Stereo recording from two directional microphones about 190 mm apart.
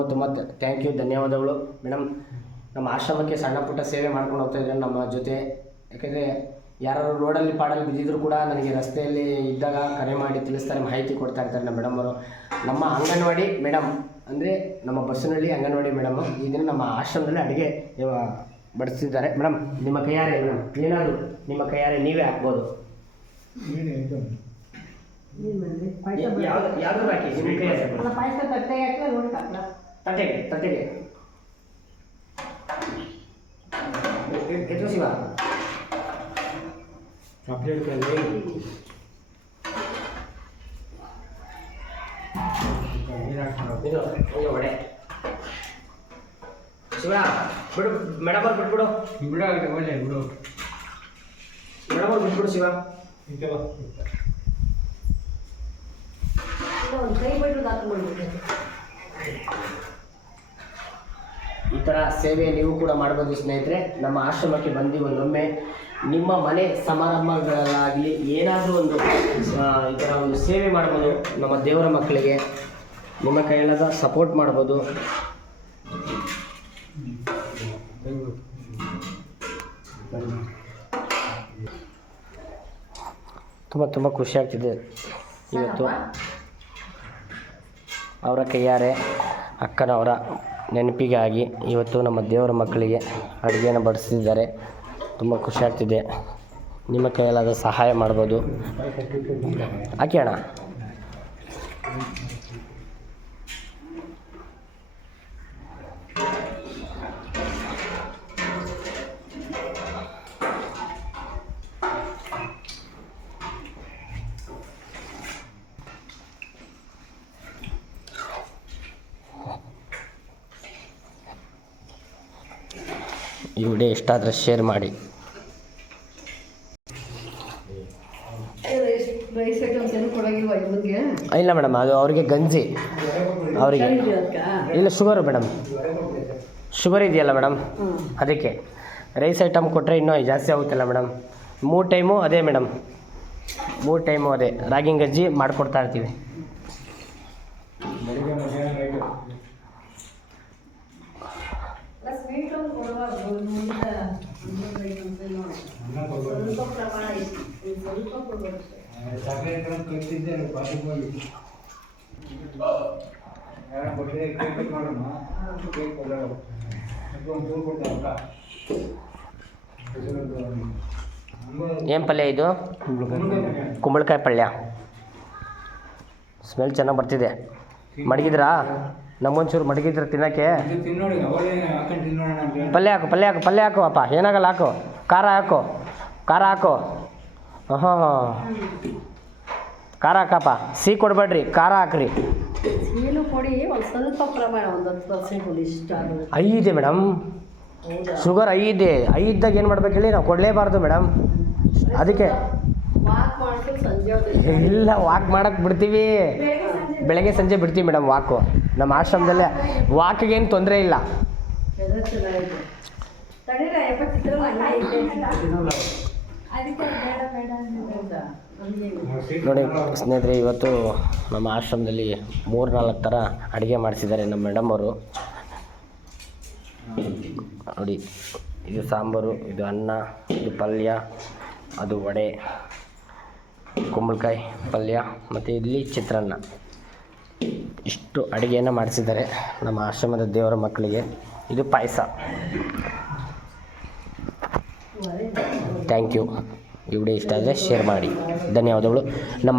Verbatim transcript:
ತುಂಬ thank you, ಧನ್ಯವಾದಗಳು madam. ನಮ್ಮ ಆಶ್ರಮಕ್ಕೆ ಸಣ್ಣ ಪುಟ್ಟ ಸೇವೆ ಮಾಡ್ಕೊಂಡು ಹೋಗ್ತಾ ಇದ್ದಾರೆ ನಮ್ಮ ಜೊತೆ. ಯಾಕೆಂದರೆ ಯಾರು ರೋಡಲ್ಲಿ ಪಾಡಲ್ಲಿ ಬಿದ್ದಿದ್ರು ಕೂಡ ನನಗೆ ರಸ್ತೆಯಲ್ಲಿ ಇದ್ದಾಗ ಕರೆ ಮಾಡಿ ತಿಳಿಸ್ತಾರೆ, ಮಾಹಿತಿ ಕೊಡ್ತಾ ಇರ್ತಾರೆ ನಮ್ಮ ಮೇಡಮ್ ಅವರು. ನಮ್ಮ ಅಂಗನವಾಡಿ ಮೇಡಮ್ ಅಂದರೆ ನಮ್ಮ ಬಸ್ಸಿನಲ್ಲಿ ಅಂಗನವಾಡಿ ಮೇಡಮು ಈ ದಿನ ನಮ್ಮ ಆಶ್ರಮದಲ್ಲಿ ಅಡುಗೆ ಬಡಿಸ್ತಿದ್ದಾರೆ. ಮೇಡಮ್ ನಿಮ್ಮ ಕೈಯಾರೆ ಮೇಡಮ್ ಏನಾದರೂ ನಿಮ್ಮ ಕೈಯಾರೆ ನೀವೇ ಹಾಕ್ಬೋದು. ಯಾವ್ದು ಹಾಕಿ ನಿಮ್ಮ ಕೈಯಾರೆ ತಟ್ಟೆಗೆ ತಟ್ಟೆಗೆ ಎತ್ತು ಶಿವ ಚಾಕ್ಲೇಟ್ ಕಲ್ಲಿ ಇದು ಒಡೆ ಶಿವ ಬಿಡು ಮೇಡಮ್ ಅವ್ರು ಬಿಟ್ಬಿಡು ಬಿಡು ಒಳ್ಳೆ ಬಿಡು ಮೇಡಮ್ ಅವ್ರು ಬಿಟ್ಬಿಡು ಶಿವ ಒಂದು ಕೈ ಬಿಟ್ಟು ಹಾಕೊಂಡು ಈ ಥರ ಸೇವೆ ನೀವು ಕೂಡ ಮಾಡ್ಬೋದು ಸ್ನೇಹಿತರೆ. ನಮ್ಮ ಆಶ್ರಮಕ್ಕೆ ಬಂದು ಒಂದೊಮ್ಮೆ ನಿಮ್ಮ ಮನೆ ಸಮಾರಂಭಗಳಾಗಲಿ ಏನಾದರೂ ಒಂದು ಈ ಥರ ಒಂದು ಸೇವೆ ಮಾಡ್ಬೋದು. ನಮ್ಮ ದೇವರ ಮಕ್ಕಳಿಗೆ ನಿಮ್ಮ ಕೈಯಲ್ಲಾದ ಸಪೋರ್ಟ್ ಮಾಡ್ಬೋದು. ತುಂಬ ತುಂಬ ಖುಷಿ ಆಗ್ತಿದೆ ಇವತ್ತು. ಅವರ ಕೈಯಾರೆ ಅಕ್ಕನವರ ನೆನಪಿಗಾಗಿ ಇವತ್ತು ನಮ್ಮ ದೇವರ ಮಕ್ಕಳಿಗೆ ಅಡುಗೆಯನ್ನು ಬಡಿಸ್ತಿದ್ದಾರೆ. ತುಂಬ ಖುಷಿ ಆಗ್ತಿದೆ. ನಿಮ್ಮ ಕೈಯಲ್ಲಾದ ಸಹಾಯ ಮಾಡ್ಬೋದು. ಹಾಕಿ ಅಣ್ಣ. ಈ ವಿಡಿಯೋ ಇಷ್ಟ ಆದರೆ ಶೇರ್ ಮಾಡಿ. ಇಲ್ಲ ಮೇಡಮ್, ಅದು ಅವರಿಗೆ ಗಂಜಿ ಅವರಿಗೆ ಇಲ್ಲ ಶುಗರು ಮೇಡಮ್, ಶುಗರ್ ಇದೆಯಲ್ಲ ಮೇಡಮ್, ಅದಕ್ಕೆ ರೈಸ್ ಐಟಮ್ ಕೊಟ್ಟರೆ ಇನ್ನೂ ಜಾಸ್ತಿ ಆಗುತ್ತಲ್ಲ ಮೇಡಮ್. ಮೂರು ಟೈಮು ಅದೇ ಮೇಡಮ್, ಮೂರು ಟೈಮು ಅದೇ ರಾಗಿ ಗಂಜಿ ಮಾಡಿಕೊಡ್ತಾ ಇರ್ತೀವಿ. ಏನು ಪಲ್ಯ ಇದು? ಕುಂಬಳಕಾಯಿ ಪಲ್ಯ. ಸ್ಮೆಲ್ ಚೆನ್ನಾಗಿ ಬರ್ತಿದೆ. ಮಡಗಿದ್ರಾ? ನಮ್ಮೊಂಚೂರು ಮಡಗಿದ್ರೆ ತಿನ್ನೋಕ್ಕೆ. ಪಲ್ಯ ಹಾಕು ಪಲ್ಯ ಹಾಕು ಪಲ್ಯ ಹಾಕು ಅಪ್ಪ, ಏನಾಗಲ್ಲ ಹಾಕು. ಖಾರ ಹಾಕು ಖಾರ ಹಾಕು. ಹಾಂ ಖಾರ ಹಾಕಪ್ಪ, ಸಿಹಿ ಕೊಡಬೇಡ್ರಿ, ಖಾರ ಹಾಕ್ರಿ. ಕೊಡಿ ಒಂದು ಸ್ವಲ್ಪ ಪ್ರಮಾಣ, ಒಂದು ಹತ್ತು ಪರ್ಸೆಂಟ್ ಇಷ್ಟ. ಐದೆ ಮೇಡಮ್, ಶುಗರ್ ಐದೆ. ಐದಾಗ ಏನು ಮಾಡ್ಬೇಕು ಹೇಳಿ, ನಾವು ಕೊಡಲೇಬಾರ್ದು ಮೇಡಮ್. ಅದಕ್ಕೆ ಇಲ್ಲ, ವಾಕ್ ಮಾಡಕ್ಕೆ ಬಿಡ್ತೀವಿ, ಬೆಳಗ್ಗೆ ಸಂಜೆ ಬಿಡ್ತೀವಿ ಮೇಡಮ್ ವಾಕು. ನಮ್ಮ ಆಶ್ರಮದಲ್ಲೇ ವಾಕಿಗೇನು ತೊಂದರೆ ಇಲ್ಲ. ನೋಡಿ ಸ್ನೇಹಿತರೆ, ಇವತ್ತು ನಮ್ಮ ಆಶ್ರಮದಲ್ಲಿ ಮೂರು ನಾಲ್ಕು ಥರ ಅಡುಗೆ ಮಾಡಿಸಿದ್ದಾರೆ ನಮ್ಮ ಮೇಡಮ್ ಅವರು. ನೋಡಿ, ಇದು ಸಾಂಬಾರು, ಇದು ಅನ್ನ, ಇದು ಪಲ್ಯ, ಅದು ವಡೆ, ಕುಂಬಳಕಾಯಿ ಪಲ್ಯ ಮತ್ತು ಇಲ್ಲಿ ಚಿತ್ರಾನ್ನ. ಇಷ್ಟು ಅಡುಗೆಯನ್ನು ಮಾಡಿಸಿದ್ದಾರೆ ನಮ್ಮ ಆಶ್ರಮದ ದೇವರ ಮಕ್ಕಳಿಗೆ. ಇದು ಪಾಯಸ. Thank you. ಈ ವಿಡಿಯೋ ಇಷ್ಟ ಆದರೆ ಶೇರ್ ಮಾಡಿ. ಧನ್ಯವಾದಗಳು. ನಮ್ಮ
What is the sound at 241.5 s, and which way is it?
Speech, 5° left (ahead or behind).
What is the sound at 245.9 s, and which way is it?
Speech, 15° left (ahead or behind).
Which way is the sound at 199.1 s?
15° left (ahead or behind).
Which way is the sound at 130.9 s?
15° left (ahead or behind).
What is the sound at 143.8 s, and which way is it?
A man's voice, 10° left (ahead or behind).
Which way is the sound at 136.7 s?
10° left (ahead or behind).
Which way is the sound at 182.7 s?
5° left (ahead or behind).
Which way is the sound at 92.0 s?
30° right (ahead or behind).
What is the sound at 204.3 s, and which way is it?
Speech, 15° left (ahead or behind).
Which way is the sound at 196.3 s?
20° left (ahead or behind).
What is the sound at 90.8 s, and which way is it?
Speech, centre (ahead or behind).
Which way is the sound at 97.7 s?
10° right (ahead or behind).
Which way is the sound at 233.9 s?
5° right (ahead or behind).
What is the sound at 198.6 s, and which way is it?
Speech, centre (ahead or behind).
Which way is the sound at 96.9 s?
30° left (ahead or behind).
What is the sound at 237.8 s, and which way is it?
Speech, 5° left (ahead or behind).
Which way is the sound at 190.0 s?
10° left (ahead or behind).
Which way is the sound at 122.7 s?
Centre (ahead or behind).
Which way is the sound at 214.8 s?
20° left (ahead or behind).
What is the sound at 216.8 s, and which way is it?
Speech, 15° left (ahead or behind).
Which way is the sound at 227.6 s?
10° right (ahead or behind).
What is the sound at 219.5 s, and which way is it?
Speech, 15° left (ahead or behind).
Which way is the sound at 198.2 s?
20° left (ahead or behind).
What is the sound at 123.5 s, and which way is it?
Speech, 10° left (ahead or behind).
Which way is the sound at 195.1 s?
90° left.